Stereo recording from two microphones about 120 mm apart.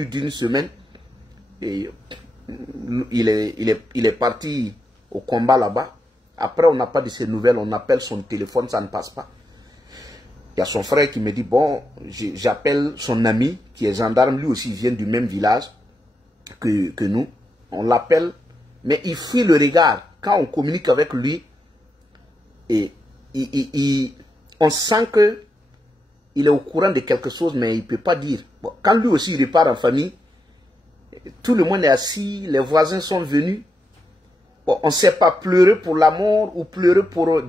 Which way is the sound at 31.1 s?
30° right (ahead or behind).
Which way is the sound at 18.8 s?
35° right (ahead or behind).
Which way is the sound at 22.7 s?
35° right (ahead or behind).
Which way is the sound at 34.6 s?
35° right (ahead or behind).